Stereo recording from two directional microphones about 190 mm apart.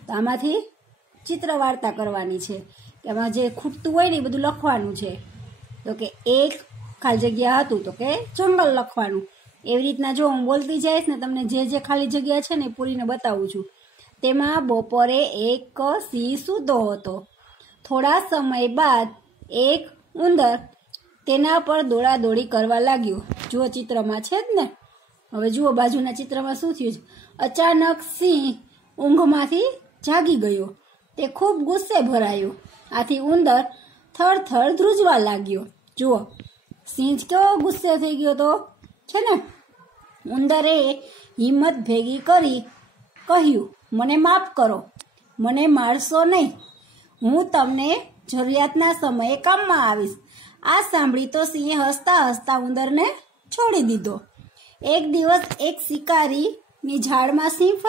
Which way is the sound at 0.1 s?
15° right (ahead or behind).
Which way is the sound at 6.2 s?
15° right (ahead or behind).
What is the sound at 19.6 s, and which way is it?
A woman's voice, 15° right (ahead or behind).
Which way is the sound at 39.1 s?
20° right (ahead or behind).